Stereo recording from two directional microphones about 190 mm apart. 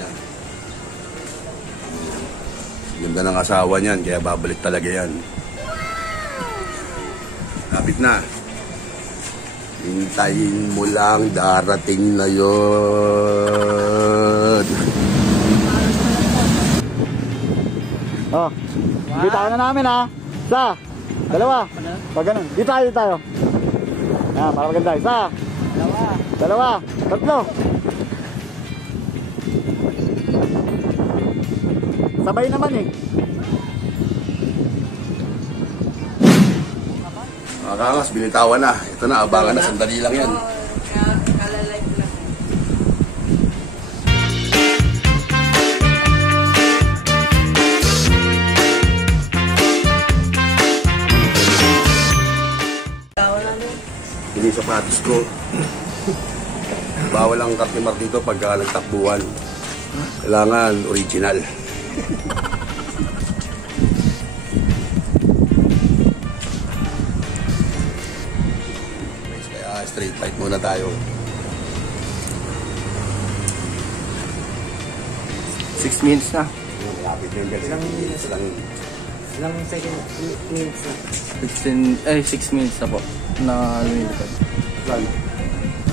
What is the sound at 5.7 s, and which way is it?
Cat, centre (ahead or behind).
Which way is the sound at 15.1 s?
Centre (ahead or behind).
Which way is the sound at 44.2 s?
Centre (ahead or behind).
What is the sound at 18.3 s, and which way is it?
A man's voice, 5° left (ahead or behind).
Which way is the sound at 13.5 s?
Centre (ahead or behind).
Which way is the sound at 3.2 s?
15° left (ahead or behind).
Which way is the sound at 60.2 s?
10° right (ahead or behind).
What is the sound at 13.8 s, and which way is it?
Music, 20° left (ahead or behind).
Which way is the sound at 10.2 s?
15° left (ahead or behind).